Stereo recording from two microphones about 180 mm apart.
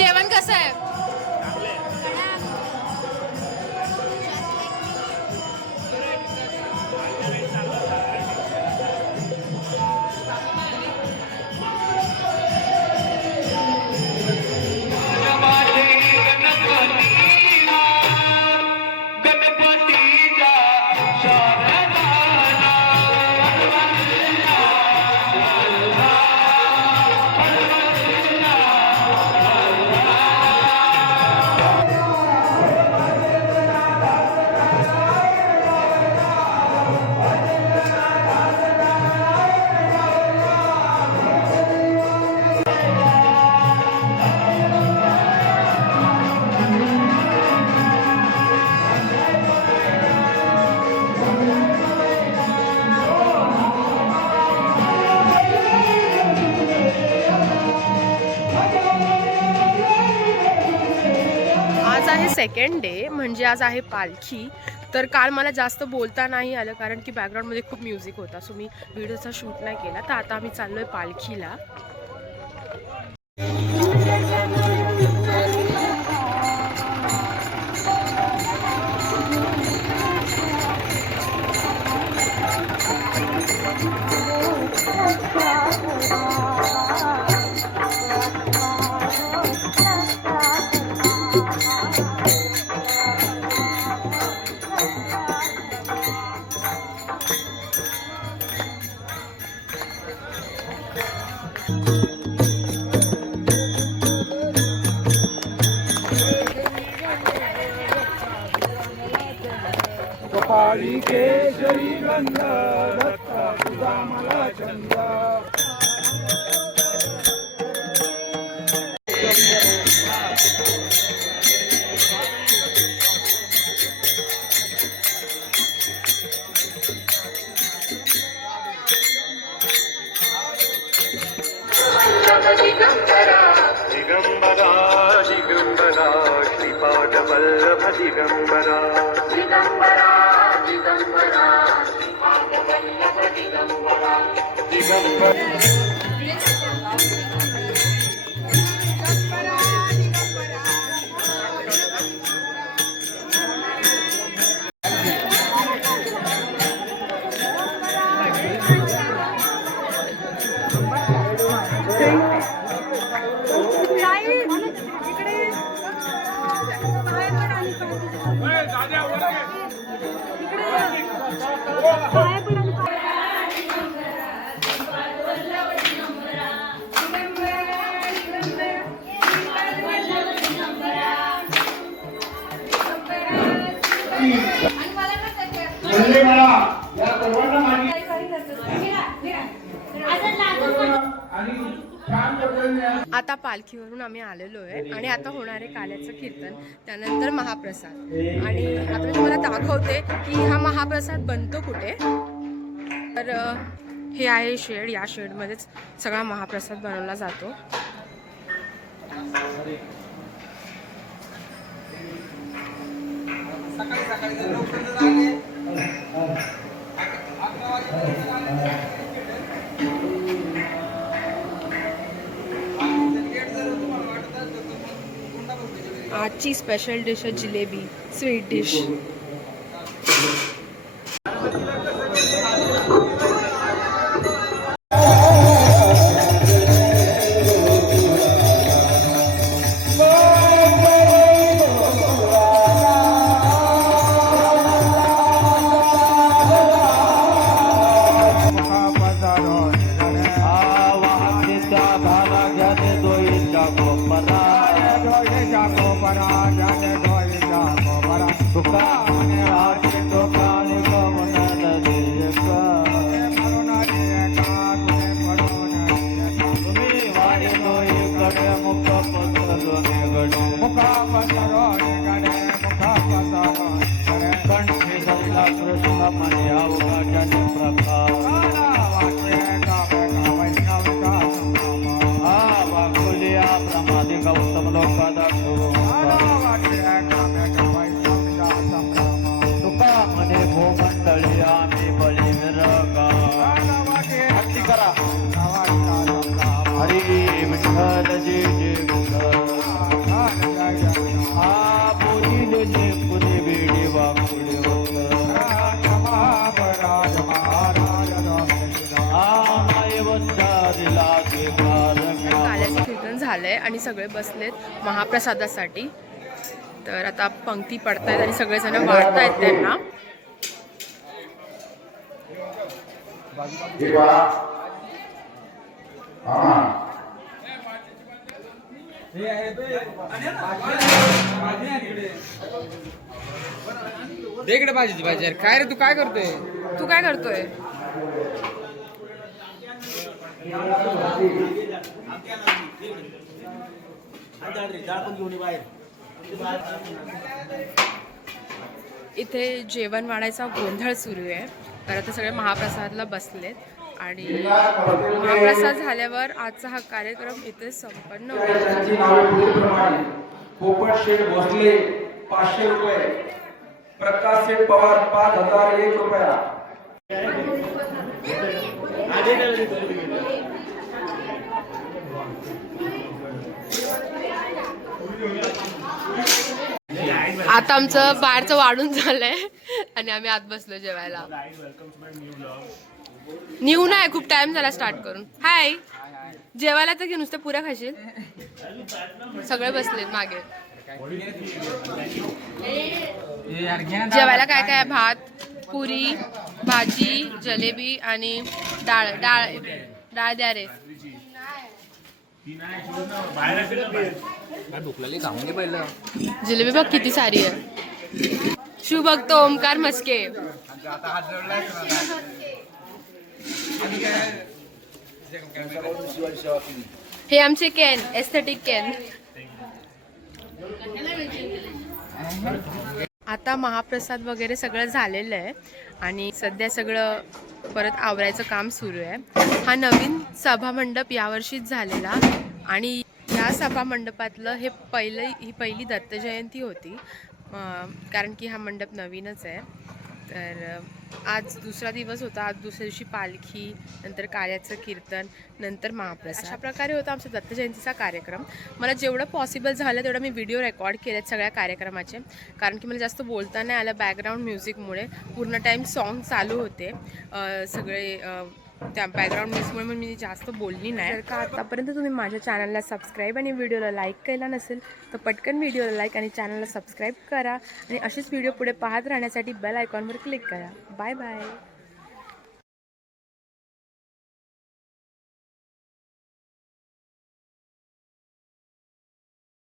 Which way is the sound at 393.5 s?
10° left (ahead or behind).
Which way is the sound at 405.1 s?
20° left (ahead or behind).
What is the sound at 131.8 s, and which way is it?
Music, 60° left (ahead or behind).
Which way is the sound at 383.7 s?
Centre (ahead or behind).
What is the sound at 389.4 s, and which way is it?
Speech, 5° right (ahead or behind).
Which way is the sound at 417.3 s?
Centre (ahead or behind).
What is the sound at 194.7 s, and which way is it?
Speech, 5° right (ahead or behind).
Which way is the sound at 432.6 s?
5° right (ahead or behind).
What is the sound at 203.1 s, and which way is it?
A woman's voice, 5° right (ahead or behind).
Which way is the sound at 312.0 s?
30° left (ahead or behind).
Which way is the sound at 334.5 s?
65° right (ahead or behind).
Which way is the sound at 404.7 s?
40° left (ahead or behind).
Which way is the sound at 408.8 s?
10° left (ahead or behind).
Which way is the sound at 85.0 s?
20° right (ahead or behind).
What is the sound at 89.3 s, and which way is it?
Music, 10° right (ahead or behind).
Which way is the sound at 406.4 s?
5° right (ahead or behind).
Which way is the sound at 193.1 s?
5° right (ahead or behind).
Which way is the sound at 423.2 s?
Centre (ahead or behind).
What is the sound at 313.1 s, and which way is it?
A woman's voice, centre (ahead or behind).